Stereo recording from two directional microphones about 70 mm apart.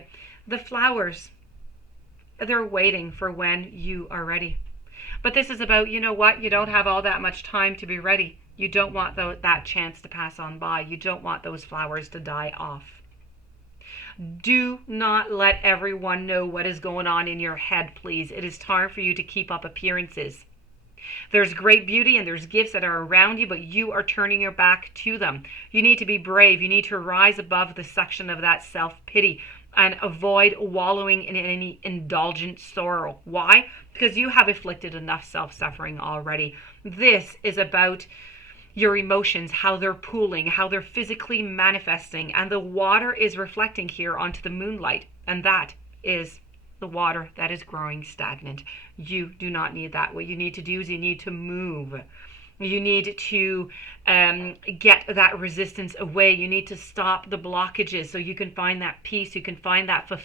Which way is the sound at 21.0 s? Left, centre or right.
Left.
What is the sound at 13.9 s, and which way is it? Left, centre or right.
Speech, left.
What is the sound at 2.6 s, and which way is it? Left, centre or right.
Speech, left.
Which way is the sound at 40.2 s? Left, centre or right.
Left.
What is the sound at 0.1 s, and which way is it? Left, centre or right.
Speech, left.